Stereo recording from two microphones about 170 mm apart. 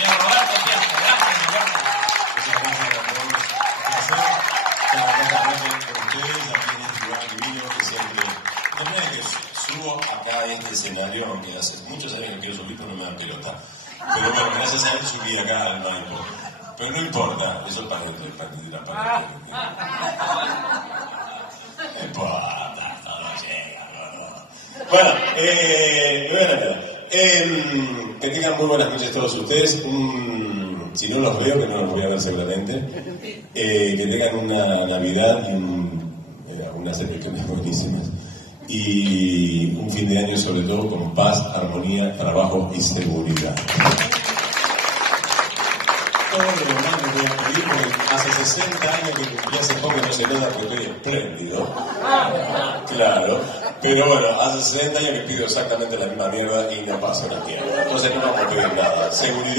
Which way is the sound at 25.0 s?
50° left (ahead or behind).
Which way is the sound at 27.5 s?
50° left (ahead or behind).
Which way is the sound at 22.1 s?
50° left (ahead or behind).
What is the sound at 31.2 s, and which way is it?
A man's voice, 50° left (ahead or behind).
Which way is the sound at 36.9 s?
50° left (ahead or behind).